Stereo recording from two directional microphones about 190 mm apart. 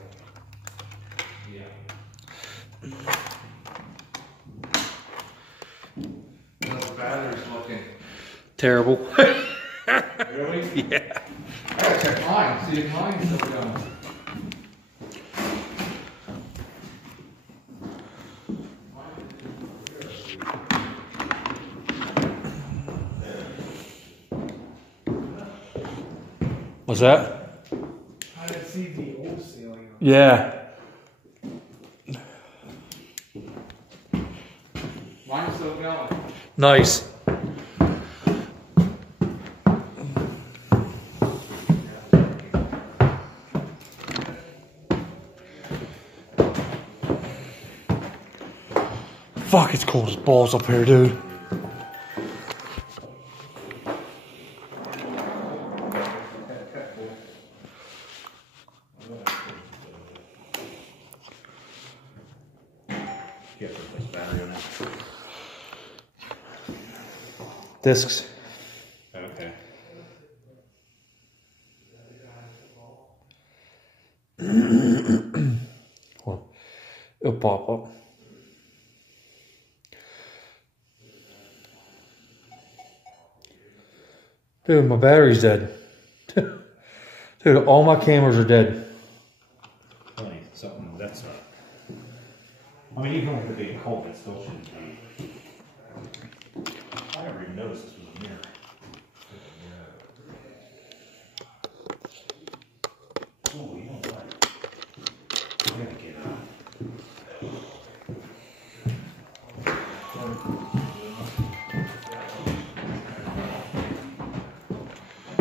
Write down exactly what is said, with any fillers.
The battery's looking terrible. Really? Yeah. I gotta check mine, see if mine's still going. What's that? I didn't see the old ceiling. Yeah. Mine's still going. Nice. Fuck, it's cold as balls up here, dude. Discs. Okay. Well, it'll pop up. Dude, my battery's dead. Dude, all my cameras are dead. Funny, something that's not. I mean, even with it being cold, it still shouldn't be. I never even noticed this was a mirror. Oh, you know what? I'm gonna get out.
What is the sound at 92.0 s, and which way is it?
Music, 25° left (ahead or behind).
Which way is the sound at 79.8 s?
20° left (ahead or behind).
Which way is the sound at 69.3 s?
20° left (ahead or behind).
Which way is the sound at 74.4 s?
25° left (ahead or behind).